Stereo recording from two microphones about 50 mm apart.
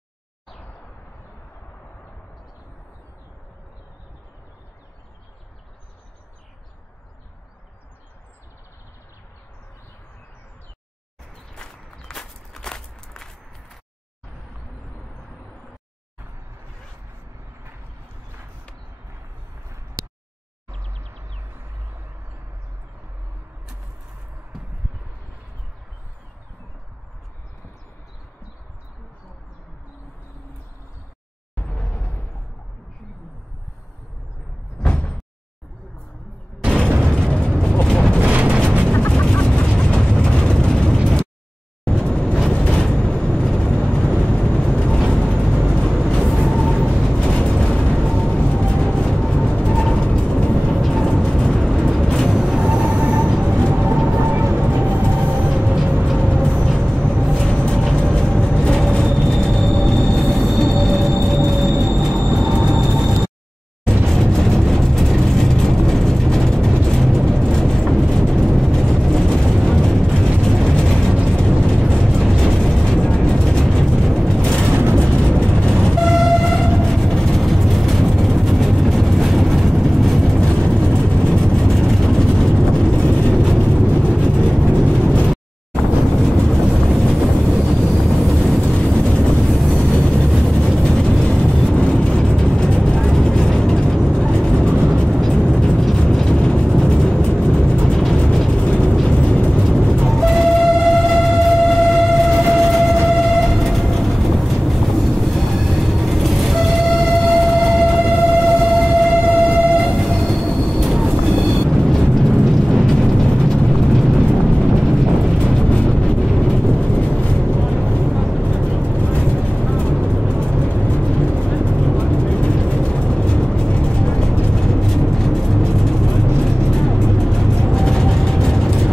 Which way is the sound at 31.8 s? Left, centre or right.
Centre.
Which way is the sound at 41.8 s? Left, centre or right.
Centre.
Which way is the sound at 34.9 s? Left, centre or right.
Left.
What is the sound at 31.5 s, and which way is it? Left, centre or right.
Music, left.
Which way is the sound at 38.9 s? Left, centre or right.
Left.